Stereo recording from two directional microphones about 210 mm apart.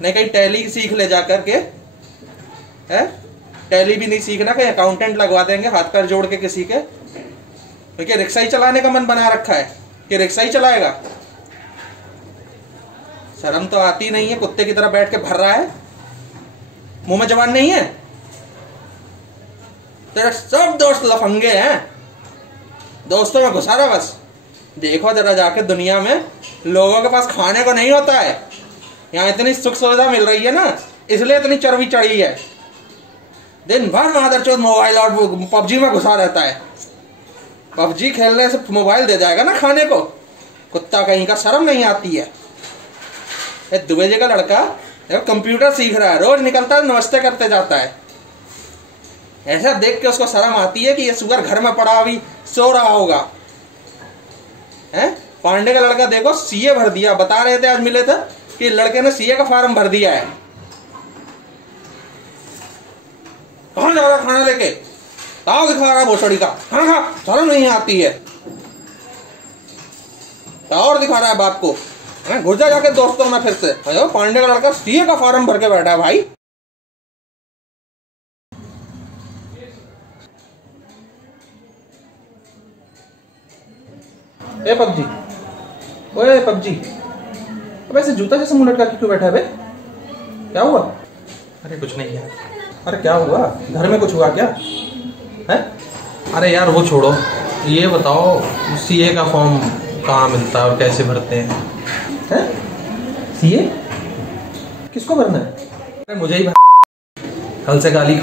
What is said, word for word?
नहीं कहीं टैली सीख ले जा करके, है टैली भी नहीं सीखना, कहीं अकाउंटेंट लगवा देंगे हाथ पैर जोड़ के किसी के। तो क्या रिक्शा ही चलाने का मन बना रखा है कि रिक्शा ही चलाएगा? शर्म तो आती नहीं है, कुत्ते की तरह बैठ के भर रहा है, मुंह में जवान नहीं है। तेरे सब दोस्त लफंगे हैं, दोस्तों में घुसा रहा बस। देखो जरा जाके दुनिया में लोगों के पास खाने को नहीं होता है, यहाँ इतनी सुख सुविधा मिल रही है ना, इसलिए इतनी चर्बी चढ़ी है। दिन भर मादरचोद मोबाइल और पबजी में घुसा रहता है। पबजी खेलने से मोबाइल दे जाएगा ना खाने को, कुत्ता कहीं का, शर्म नहीं आती है। दुबे जी का लड़का कंप्यूटर सीख रहा है, रोज निकलता है नमस्ते करते जाता है। ऐसा देख के उसको शर्म आती है कि ये सुगर घर में पड़ा अभी सो रहा होगा। हैं? पांडे का लड़का देखो सीए भर दिया, बता रहे थे आज मिले थे कि लड़के ने सीए का फॉर्म भर दिया है। कहाँ जा रहा खाना लेके, ताव दिखा रहा भोसड़ी का, हाँ हाँ शर्म नहीं आती है, और दिखा रहा है बाप को। घुस जा जाके दोस्तों में फिर से। पांडे का लड़का सीए का फॉर्म भर के बैठा है भाई। ए पबजी, ओए पबजी, वैसे जूता जैसे मुंह लटका के क्यों बैठा है बे? क्या हुआ? अरे कुछ नहीं है। अरे क्या हुआ? घर में कुछ हुआ क्या है? अरे यार वो छोड़ो, ये बताओ सीए का फॉर्म कहाँ मिलता है और कैसे भरते हैं? हैं? सीए किसको भरना है? अरे मुझे ही भर... कल से गाली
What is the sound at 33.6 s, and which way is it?
Speech, 40° left (ahead or behind).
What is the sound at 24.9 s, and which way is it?
A man's voice, 40° left (ahead or behind).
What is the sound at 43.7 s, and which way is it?
Speech, 45° left (ahead or behind).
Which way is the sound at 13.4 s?
40° left (ahead or behind).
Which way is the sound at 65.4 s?
40° left (ahead or behind).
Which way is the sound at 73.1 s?
30° left (ahead or behind).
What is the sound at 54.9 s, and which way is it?
Speech, 45° left (ahead or behind).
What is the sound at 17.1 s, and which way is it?
Speech, 45° left (ahead or behind).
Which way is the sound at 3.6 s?
40° left (ahead or behind).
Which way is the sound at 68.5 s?
30° right (ahead or behind).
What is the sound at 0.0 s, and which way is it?
Speech, 45° left (ahead or behind).